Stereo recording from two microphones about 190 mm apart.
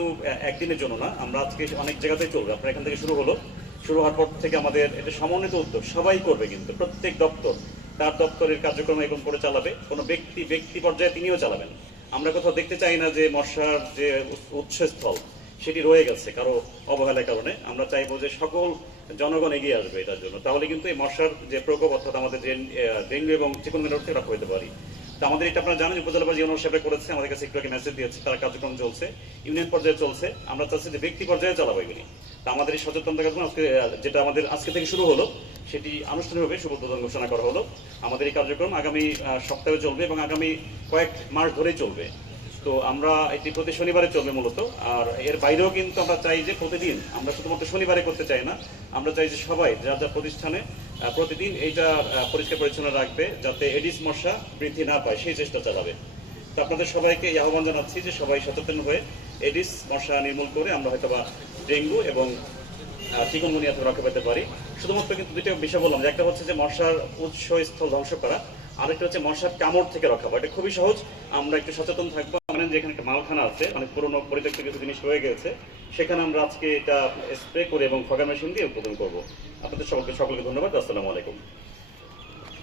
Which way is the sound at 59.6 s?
55° left (ahead or behind).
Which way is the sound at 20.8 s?
55° left (ahead or behind).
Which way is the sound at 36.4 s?
55° left (ahead or behind).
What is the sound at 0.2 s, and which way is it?
A man's voice, 60° left (ahead or behind).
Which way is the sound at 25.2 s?
55° left (ahead or behind).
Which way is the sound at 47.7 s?
55° left (ahead or behind).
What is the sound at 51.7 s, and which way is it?
A man's voice, 55° left (ahead or behind).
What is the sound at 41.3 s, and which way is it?
A man's voice, 55° left (ahead or behind).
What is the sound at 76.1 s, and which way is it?
Speech, 60° left (ahead or behind).